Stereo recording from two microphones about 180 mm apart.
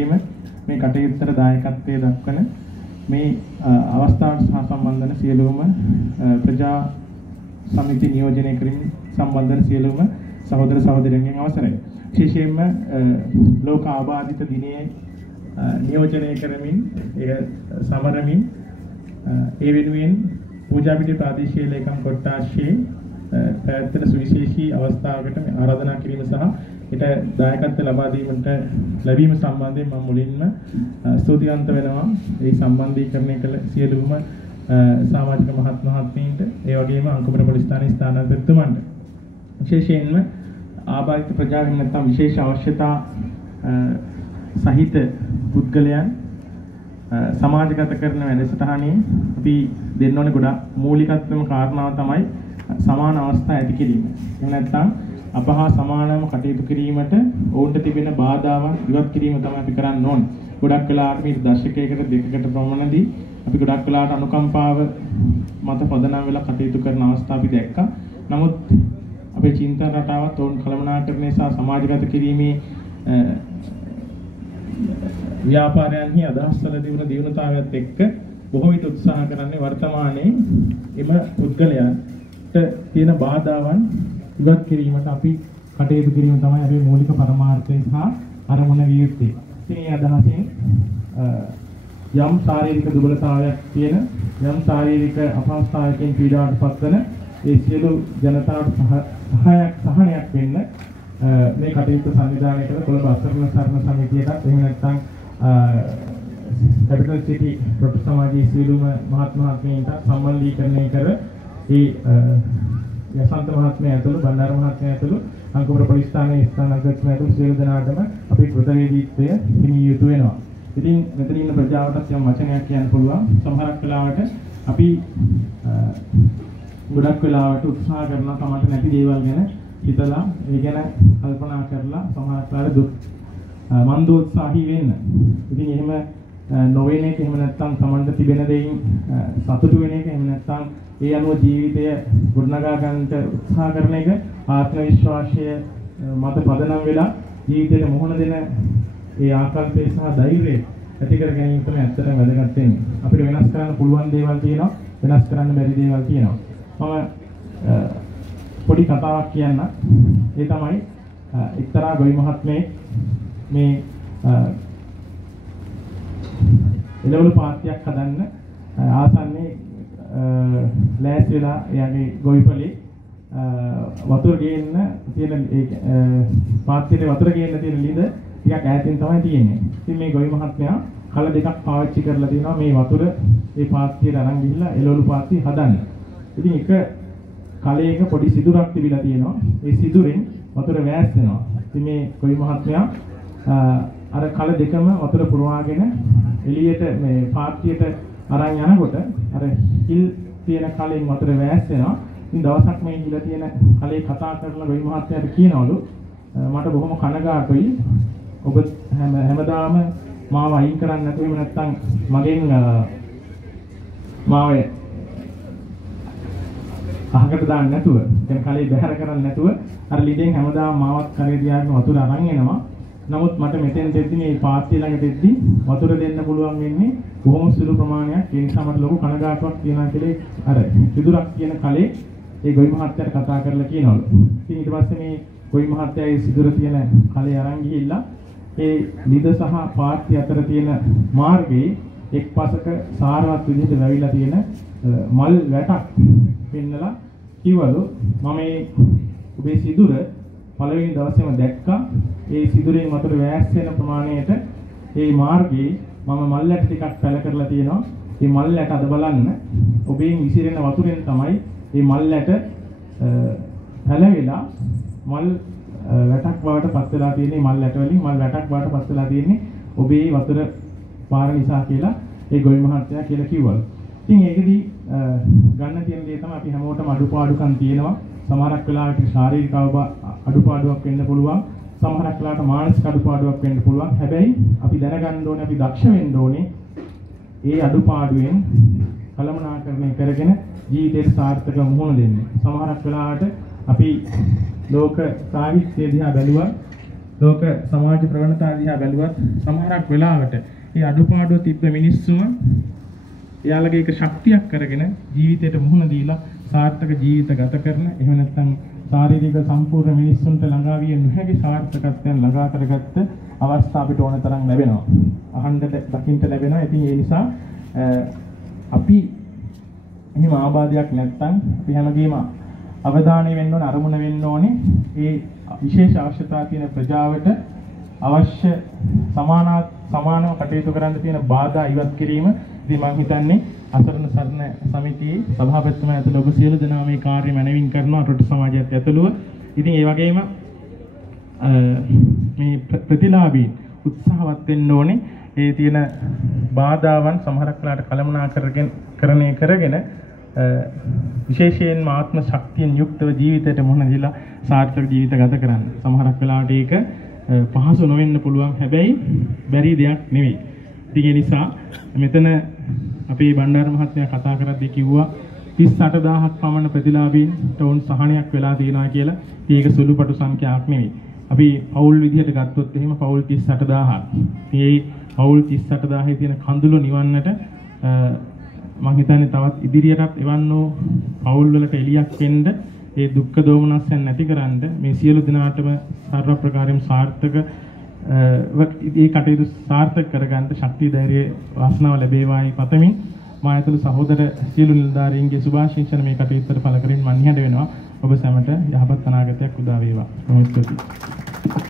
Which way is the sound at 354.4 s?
5° right (ahead or behind).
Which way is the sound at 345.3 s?
10° left (ahead or behind).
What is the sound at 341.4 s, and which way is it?
A man's voice, 35° right (ahead or behind).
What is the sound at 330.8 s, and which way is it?
A man's voice, 25° right (ahead or behind).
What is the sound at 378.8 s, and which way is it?
A man's voice, 30° right (ahead or behind).